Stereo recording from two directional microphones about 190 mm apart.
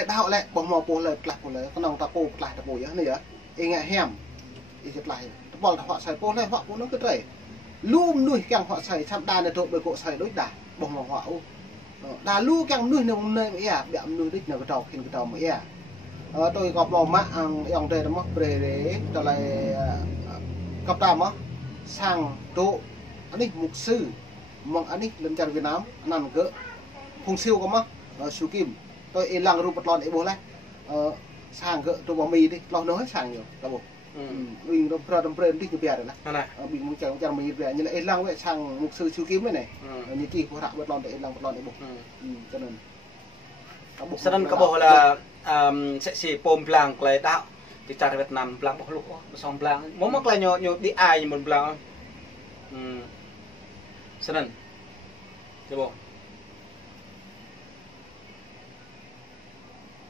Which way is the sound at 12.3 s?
15° right (ahead or behind).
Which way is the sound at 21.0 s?
15° right (ahead or behind).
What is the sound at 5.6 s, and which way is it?
A man's voice, 15° right (ahead or behind).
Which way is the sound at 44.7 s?
10° left (ahead or behind).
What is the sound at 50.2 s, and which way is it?
Speech, 10° left (ahead or behind).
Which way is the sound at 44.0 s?
15° right (ahead or behind).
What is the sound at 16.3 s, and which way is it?
A man's voice, 15° right (ahead or behind).